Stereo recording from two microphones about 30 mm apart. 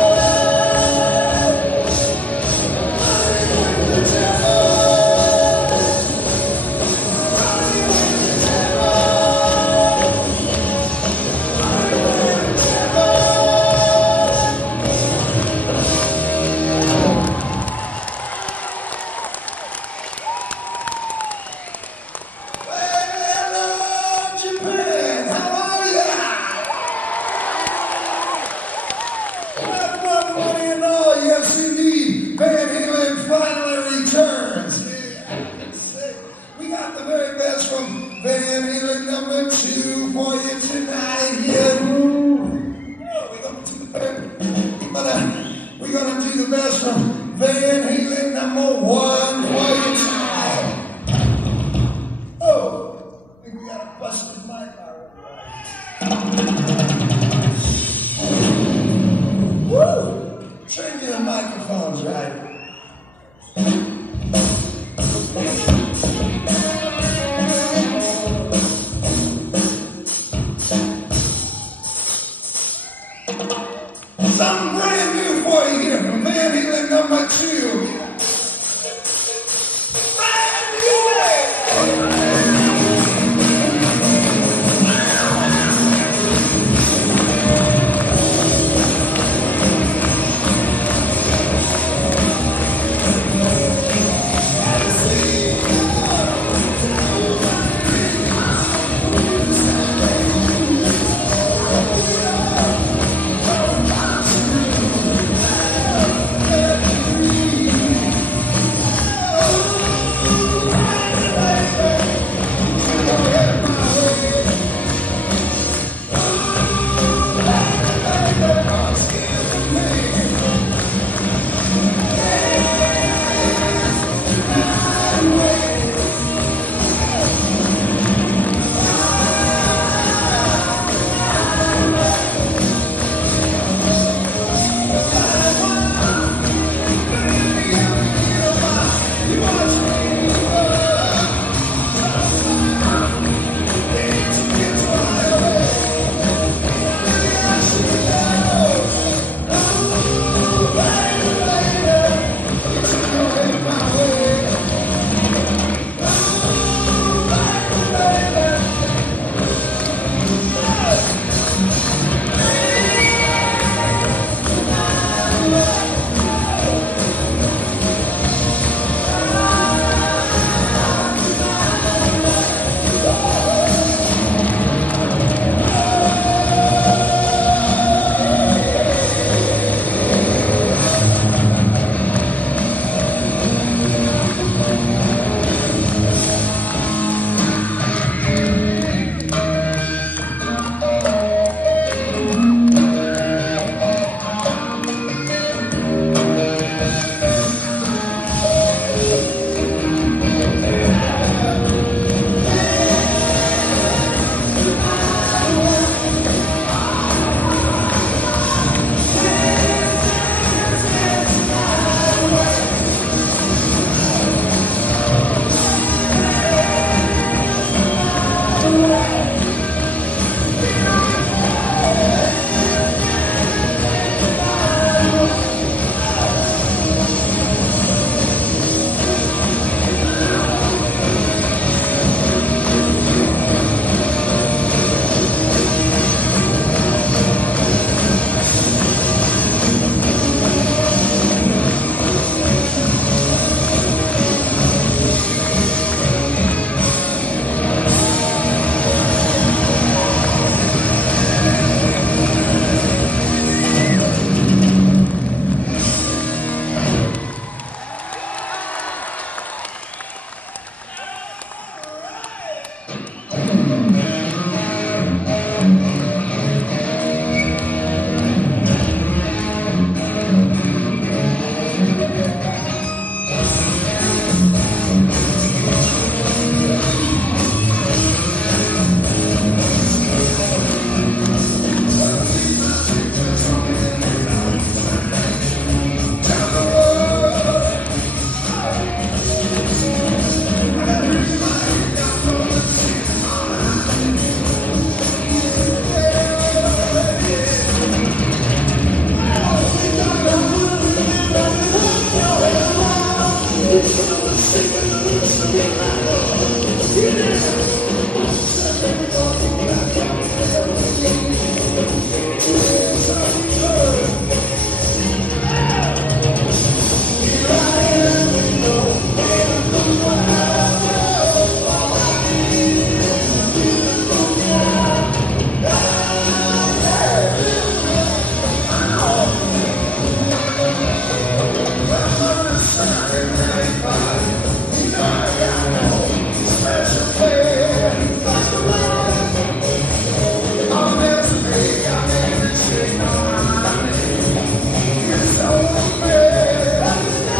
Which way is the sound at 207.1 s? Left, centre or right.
Left.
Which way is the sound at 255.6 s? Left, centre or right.
Left.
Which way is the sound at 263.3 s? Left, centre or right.
Left.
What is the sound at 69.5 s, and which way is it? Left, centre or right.
Music, left.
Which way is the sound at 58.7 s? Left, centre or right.
Left.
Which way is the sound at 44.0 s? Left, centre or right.
Left.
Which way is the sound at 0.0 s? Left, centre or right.
Left.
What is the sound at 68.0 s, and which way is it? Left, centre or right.
Music, left.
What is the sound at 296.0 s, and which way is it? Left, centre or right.
Music, left.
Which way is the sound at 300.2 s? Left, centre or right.
Left.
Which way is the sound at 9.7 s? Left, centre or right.
Left.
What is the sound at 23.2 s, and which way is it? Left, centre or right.
Music, left.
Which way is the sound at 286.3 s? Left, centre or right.
Left.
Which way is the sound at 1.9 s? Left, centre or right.
Left.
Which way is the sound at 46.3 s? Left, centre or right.
Left.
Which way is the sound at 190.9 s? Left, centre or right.
Left.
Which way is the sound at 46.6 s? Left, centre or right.
Left.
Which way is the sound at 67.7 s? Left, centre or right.
Left.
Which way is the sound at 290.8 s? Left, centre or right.
Left.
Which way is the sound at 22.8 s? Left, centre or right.
Left.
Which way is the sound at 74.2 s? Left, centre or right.
Left.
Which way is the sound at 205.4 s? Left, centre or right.
Left.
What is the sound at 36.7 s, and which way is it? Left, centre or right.
Music, left.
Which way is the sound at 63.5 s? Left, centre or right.
Left.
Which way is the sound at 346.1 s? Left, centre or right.
Left.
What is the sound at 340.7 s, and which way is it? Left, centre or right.
Music, left.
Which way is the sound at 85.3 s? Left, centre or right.
Left.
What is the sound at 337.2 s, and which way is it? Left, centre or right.
Music, left.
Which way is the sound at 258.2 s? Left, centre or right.
Left.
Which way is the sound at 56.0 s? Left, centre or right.
Left.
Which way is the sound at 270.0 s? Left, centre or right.
Left.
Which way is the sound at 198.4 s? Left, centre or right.
Left.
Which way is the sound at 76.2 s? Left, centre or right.
Left.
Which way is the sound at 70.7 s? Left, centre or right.
Left.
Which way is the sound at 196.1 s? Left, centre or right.
Left.